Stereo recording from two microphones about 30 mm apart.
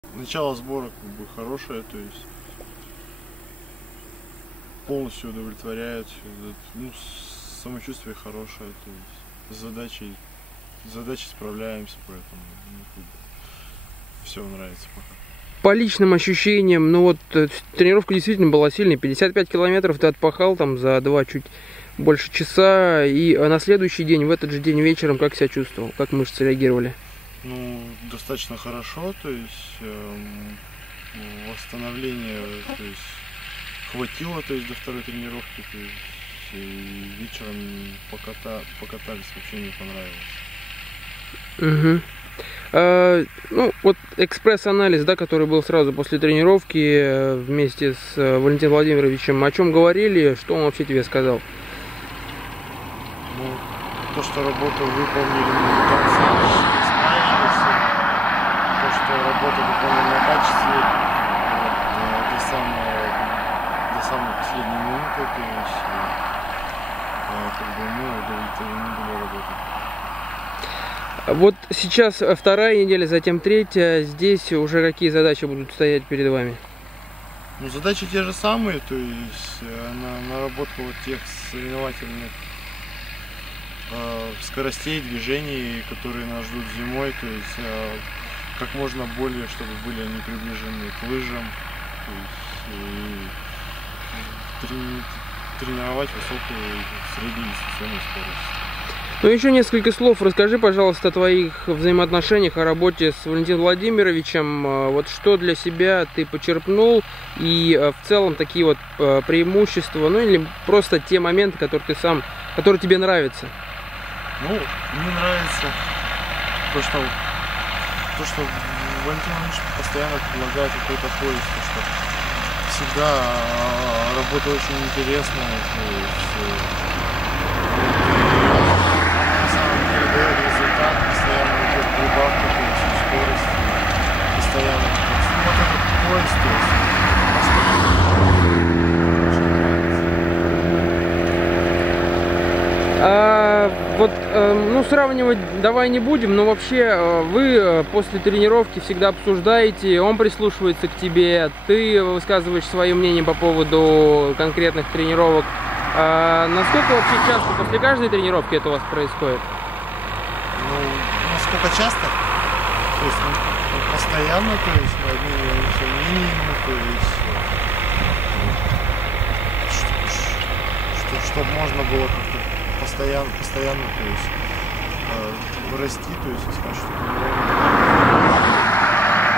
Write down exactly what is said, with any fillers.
Начало сбора как бы хорошее, то есть полностью удовлетворяет, ну, самочувствие хорошее, то есть с задачей, с задачей справляемся, поэтому ну, как бы, все нравится пока. По личным ощущениям, ну вот тренировка действительно была сильной, пятьдесят пять километров ты отпахал там за два чуть больше часа, и на следующий день, в этот же день вечером, как себя чувствовал, как мышцы реагировали? Ну, достаточно хорошо, то есть э, восстановление, то есть хватило, то есть до второй тренировки, то есть и вечером поката, покатались, вообще мне понравилось. Угу. А, ну, вот экспресс-анализ, да, который был сразу после тренировки вместе с Валентином Владимировичем, о чем говорили, что он вообще тебе сказал? Ну, то, что работу выполнили медитации, то, что работа выполнена на качестве, вот, до, самого, до самой последней минуты, то есть, как бы, мы удовлетворены были работой. Вот сейчас вторая неделя, затем третья. Здесь уже какие задачи будут стоять перед вами? Ну, задачи те же самые, то есть на, наработка вот тех соревновательных э, скоростей, движений, которые нас ждут зимой, то есть э, как можно более, чтобы были они приближены к лыжам, то есть, и трени, тренировать высокую среднюю дистанционную скорость. Ну, еще несколько слов. Расскажи, пожалуйста, о твоих взаимоотношениях, о работе с Валентином Владимировичем. Вот что для себя ты почерпнул и в целом такие вот преимущества, ну или просто те моменты, которые ты сам, которые тебе нравятся. Ну, мне нравится то, что, то, что Валентин Ильич постоянно предлагает какой-то поиск, то, что всегда работа очень интересная. То есть, результат, постоянно идет прибавка, то есть скорость, постоянно. Ну, вот этот поезд, то есть, а, вот, ну, сравнивать давай не будем, но вообще вы после тренировки всегда обсуждаете, он прислушивается к тебе, ты высказываешь свое мнение по поводу конкретных тренировок. А насколько вообще часто после каждой тренировки это у вас происходит? Ну, насколько часто? То есть ну, постоянно, то есть мы обмениваемся мнениями, то есть что, чтобы можно было как-то постоянно, постоянно, то есть э, расти, то есть искать что-то новое.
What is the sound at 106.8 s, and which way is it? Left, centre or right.
Speech, centre.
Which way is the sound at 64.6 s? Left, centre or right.
Left.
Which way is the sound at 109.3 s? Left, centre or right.
Centre.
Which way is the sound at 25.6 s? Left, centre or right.
Centre.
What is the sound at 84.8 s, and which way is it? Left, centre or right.
Speech, centre.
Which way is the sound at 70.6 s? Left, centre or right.
Centre.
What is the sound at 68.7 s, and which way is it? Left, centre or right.
Vehicle, left.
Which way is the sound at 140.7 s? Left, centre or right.
Left.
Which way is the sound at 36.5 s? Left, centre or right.
Centre.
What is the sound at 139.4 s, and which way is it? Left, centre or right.
Vehicle, left.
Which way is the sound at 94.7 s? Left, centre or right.
Centre.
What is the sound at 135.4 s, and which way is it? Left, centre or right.
Vehicle, left.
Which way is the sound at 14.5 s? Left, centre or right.
Centre.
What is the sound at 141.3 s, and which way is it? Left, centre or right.
Vehicle, left.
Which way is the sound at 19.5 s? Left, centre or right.
Right.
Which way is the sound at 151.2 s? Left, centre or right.
Centre.